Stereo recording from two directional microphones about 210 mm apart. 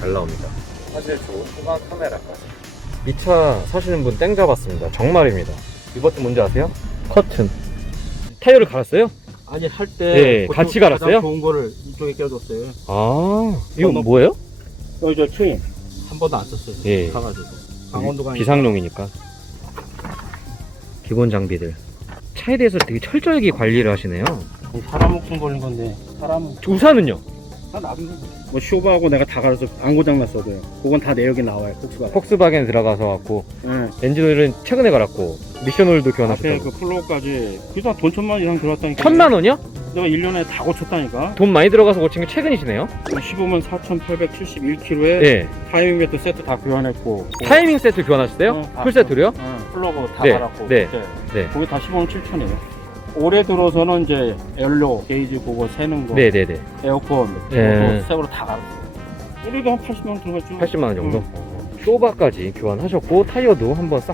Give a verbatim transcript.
잘 나옵니다. 화질 좋은 후방 카메라까지. 이 차 사시는 분 땡 잡았습니다. 정말입니다. 이 버튼 뭔지 아세요? 커튼. 타이어를 갈았어요? 아니 할 때 네, 같이 갈았어요? 좋은 거를 이쪽에 껴줬어요. 아, 이거 뭐예요? 여기 저 트윈 한 번도 안 썼어요. 예. 가가지고 강원도가 비상용이니까. 기본 장비들. 차에 대해서 되게 철저하게 관리를 하시네요. 사람 목숨 걸린 건데 사람. 우산은요? 다 놔둔 거죠. 뭐 쇼바하고 내가 다 갈아서 안 고장났어도요. 그건 다 내역이 나와요. 폭스바겐. 폭스바겐 들어가서 갖고. 네. 엔진 오일은 최근에 갈았고 미션 오일도 교환하셨다고. 그 플로우까지 그냥 돈 천만 이상 들어갔다니까. 천만 원이요? 내가 일 년에 다 고쳤다니까. 돈 많이 들어가서 고친 게 최근이시네요. 십오만 사천팔백칠십일 킬로미터에 네. 타이밍 매트 세트 다 교환했고. 타이밍 세트 교환하셨어요? 어, 풀 세트로요? 응. 플러그 다 네. 갈았고. 네. 네. 그게 다 십오만 칠천이에요. 올해 들어서는 이제 연료, 게이지 그거 세는 거, 네네네. 에어컨, 네. 새로 다 갈았어요. 올해도 한 팔십만 원 들어갔죠. 팔십만 원 정도? 응. 쇼바까지 교환하셨고 타이어도 한번 싹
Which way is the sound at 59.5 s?
35° left (ahead or behind).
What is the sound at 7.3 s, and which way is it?
Music, centre (ahead or behind).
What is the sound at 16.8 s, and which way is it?
Speech, centre (ahead or behind).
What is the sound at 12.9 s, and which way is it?
Speech, centre (ahead or behind).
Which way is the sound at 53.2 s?
15° left (ahead or behind).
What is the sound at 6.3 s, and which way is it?
Cricket, 10° right (ahead or behind).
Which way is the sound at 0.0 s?
15° right (ahead or behind).